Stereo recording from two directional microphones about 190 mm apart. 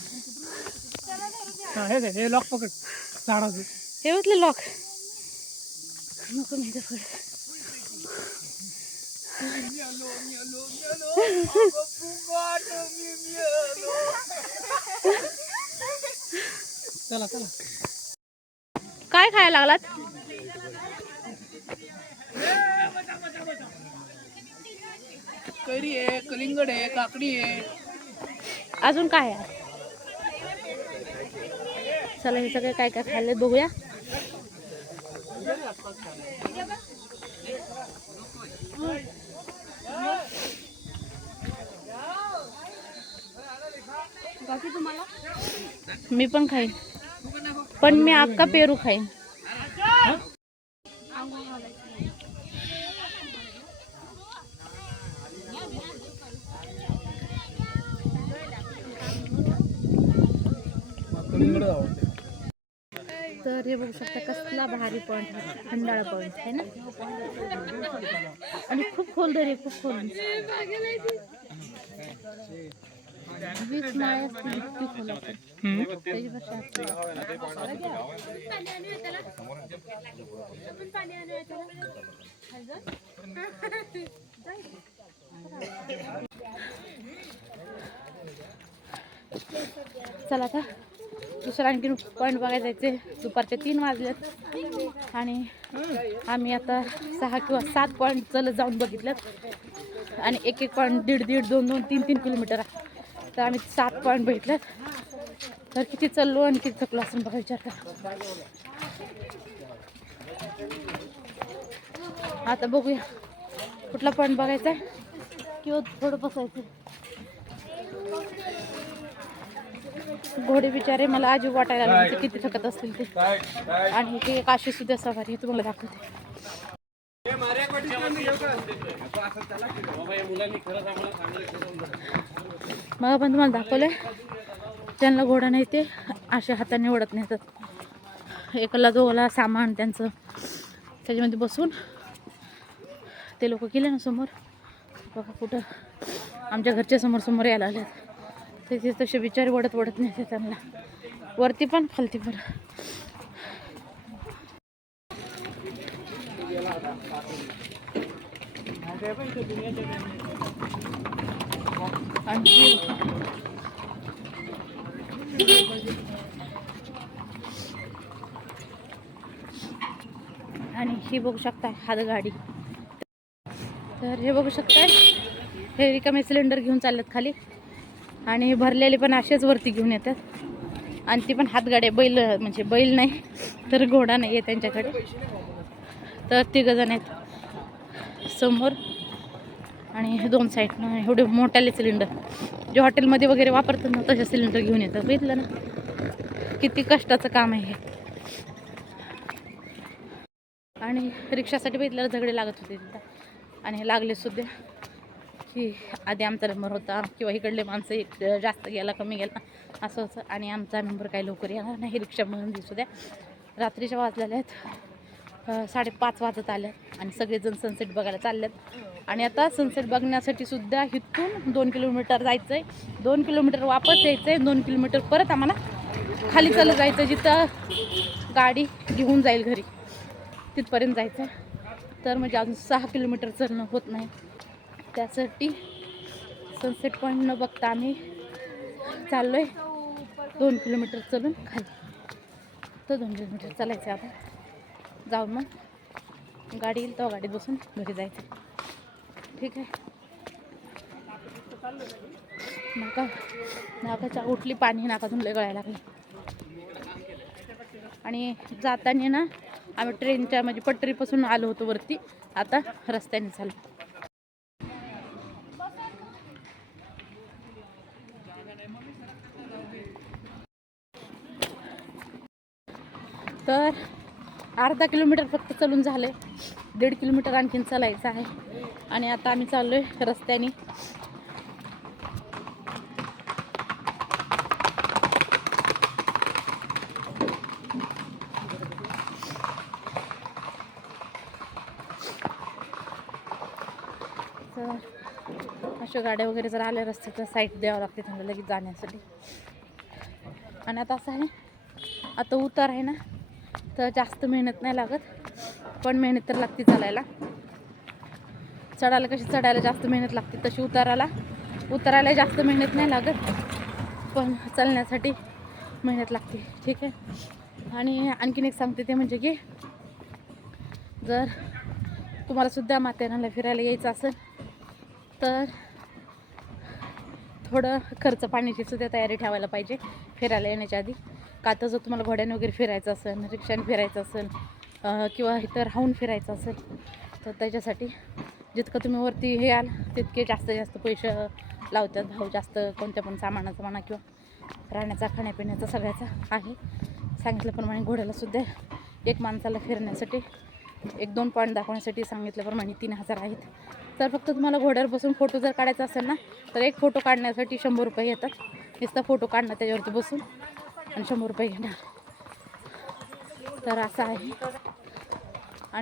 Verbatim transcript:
हे लॉक पकड झाडाचं हे होतलं लॉक नको मी तर चला चला काय खायला लागलात कैरी आहे कलिंगड आहे काकडी आहे अजून काय आहे चला हे सगळं काय काय खायला बघूया बाकी तुम्हाला मी पण खाईन पण मी अक्का पेरू खाईन तर हे बघू शकता कसला भारी पॉइंट खंडाळा पॉइंट आहे ना आणि खूप खोल दरी खूप खोल वीस माळे असतील इतकी खोल चला आता दुसरा आणखी पॉईंट बघायला जायचे दुपारचे तीन वाजलेत आणि आम्ही आता सहा किंवा सात पॉईंट चलत जाऊन बघितलेत आणि एक एक पॉईंट दीड दीड दोन दोन तीन तीन किलोमीटर तर आम्ही सात पॉईंट बघितलेत तर किती चाललो आणि किती थकलो असं बघा विचार करा आता बघूया कुठला पॉईंट बघायचा आहे किंवा थोडं बसायचं घोडे बिचारे मला आजी वाटायला लागले ते किती थकत असतील ते आणि हे काशी सुद्धा सवारी तुम्हाला दाखवते मला पण तुम्हाला दाखवलंय त्यांना घोडा नाही ते अशा हाताने ओढत नेतात एकाला दोघाला सामान त्यांचं त्याच्यामध्ये बसून ते लोक गेले ना समोर बघा कुठं आमच्या घरच्या समोर समोर यायला लागले ते तसे बिचारे वडत वडत नेते त्यांना वरती पण खालती पण आणि ही बघू शकताय हातगाडी तर हे बघू शकताय हे रिकामे सिलेंडर घेऊन चाललेत खाली आणि भरलेले पण असेच वरती घेऊन येतात आणि ती पण हातगाड्या बैल म्हणजे बैल नाही तर घोडा नाही आहे त्यांच्याकडे तर तिघजण आहेत समोर आणि दोन साईडनं एवढे मोठाले सिलेंडर जे हॉटेलमध्ये वगैरे वापरतात ना तसे सिलेंडर घेऊन येतात बघितलं ना किती कष्टाचं काम आहे हे आणि रिक्षासाठी बघितल्यावर झगडे लागत होते तिथं आणि लागले सुद्धा की आधी आमचा नंबर होता किंवा इकडले माणसं जास्त गेला कमी गेला असं होतं आणि आमचा नंबर काही लवकर येणार नाही रिक्षा म्हणून दिसू द्या. रात्रीच्या वाजलेल्या आहेत साडेपाच वाजत आल्यात आणि सगळेजण सनसेट बघायला चालल्यात आणि आता सनसेट बघण्यासाठी सुद्धा इथून दोन किलोमीटर जायचं आहे, दोन किलोमीटर वापस यायचं आहे, दोन किलोमीटर परत आम्हाला खाली चालत जायचं जिथं गाडी घेऊन जाईल घरी तिथपर्यंत जायचं आहे. तर म्हणजे अजून सहा किलोमीटर चढणं होत नाही. त्यासाठी सनसेट पॉईंट न बघता आम्ही चाललो आहे दोन किलोमीटर चलून खाली. तर दोन किलोमीटर चालायचं आता जाऊन मग गाडी येईल तेव्हा गाडीत बसून घरी जायचं. ठीक आहे. नाका नाकाच्या उठली पाणी नाकातून लय गळायला लागली आणि जाताना ना आम्ही ट्रेनच्या म्हणजे पटरीपासून आलो होतो वरती, आता रस्त्याने चाललो. तर अर्धा किलोमीटर फक्त चलून झालं आहे, दीड किलोमीटर आणखीन चालायचं आहे आणि आता आम्ही चाललो आहे रस्त्याने. तर अशा गाड्या वगैरे जर आल्या रस्त्याच्या साईड द्यावं लागते त्यांना लगेच जाण्यासाठी. आणि आता असं आहे आता उतार आहे ना तर जास्त मेहनत नाही लागत, पण मेहनत तर लागते चालायला. चढायला कशी चढायला जास्त मेहनत लागते तशी उताराला उतारायला जास्त मेहनत नाही लागत, पण चालण्यासाठी मेहनत लागते. ठीक आहे. आणि आणखीन एक सांगते ते म्हणजे की जर तुम्हालासुद्धा माथेरानला फिरायला यायचं असेल तर थोडं खर्च पाण्याची सुद्धा तयारी ठेवायला पाहिजे फिरायला येण्याच्या आधी. का तर जर तुम्हाला घोड्याने वगैरे फिरायचं असेल, रिक्षाने फिरायचं असेल किंवा इथं राहून फिरायचं असेल तर त्याच्यासाठी जितकं तुम्ही वरती हे याल तितके जास्त जास्त पैसे लावतात भाव जास्त कोणत्या पण सामानाचा म्हणा किंवा राहण्याचा खाण्यापिण्याचा सगळ्याचा आहे. सांगितल्याप्रमाणे घोड्यालासुद्धा एक माणसाला फिरण्यासाठी एक दोन पॉईंट दाखवण्यासाठी सांगितल्याप्रमाणे तीन हजार आहेत. तर फक्त तुम्हाला घोड्यावर बसून फोटो जर काढायचा असेल ना तर एक फोटो काढण्यासाठी शंभर रुपये येतात. नुसता फोटो काढणं त्याच्यावरती बसून आणि शंभर रुपये घेणार. तर असं आहे.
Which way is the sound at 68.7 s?
40° right (ahead or behind).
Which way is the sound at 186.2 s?
Centre (ahead or behind).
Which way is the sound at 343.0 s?
10° left (ahead or behind).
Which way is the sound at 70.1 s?
65° left (ahead or behind).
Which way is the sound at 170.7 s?
5° left (ahead or behind).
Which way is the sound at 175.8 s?
10° left (ahead or behind).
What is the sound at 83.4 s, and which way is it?
Speech, 65° left (ahead or behind).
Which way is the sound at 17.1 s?
25° left (ahead or behind).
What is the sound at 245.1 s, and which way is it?
A woman's voice, 10° left (ahead or behind).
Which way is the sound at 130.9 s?
55° right (ahead or behind).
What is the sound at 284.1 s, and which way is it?
Tap, 15° right (ahead or behind).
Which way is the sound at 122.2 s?
10° left (ahead or behind).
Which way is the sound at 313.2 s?
20° right (ahead or behind).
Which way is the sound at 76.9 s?
30° left (ahead or behind).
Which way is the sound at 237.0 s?
10° left (ahead or behind).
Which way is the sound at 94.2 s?
60° right (ahead or behind).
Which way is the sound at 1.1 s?
Centre (ahead or behind).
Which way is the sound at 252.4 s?
Centre (ahead or behind).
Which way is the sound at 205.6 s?
15° left (ahead or behind).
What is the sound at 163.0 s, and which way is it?
Speech, 65° right (ahead or behind).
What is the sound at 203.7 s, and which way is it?
Speech, 5° left (ahead or behind).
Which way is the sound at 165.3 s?
50° right (ahead or behind).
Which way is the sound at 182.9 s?
10° left (ahead or behind).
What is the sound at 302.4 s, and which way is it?
A woman's voice, 5° left (ahead or behind).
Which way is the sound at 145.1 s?
10° left (ahead or behind).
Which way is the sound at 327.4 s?
10° left (ahead or behind).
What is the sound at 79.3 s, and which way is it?
Speech, 50° left (ahead or behind).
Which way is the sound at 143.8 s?
5° right (ahead or behind).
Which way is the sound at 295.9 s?
15° left (ahead or behind).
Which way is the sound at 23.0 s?
60° left (ahead or behind).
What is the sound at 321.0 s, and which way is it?
A woman's voice, 10° left (ahead or behind).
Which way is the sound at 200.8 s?
5° left (ahead or behind).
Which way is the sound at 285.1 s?
60° right (ahead or behind).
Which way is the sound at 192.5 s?
20° right (ahead or behind).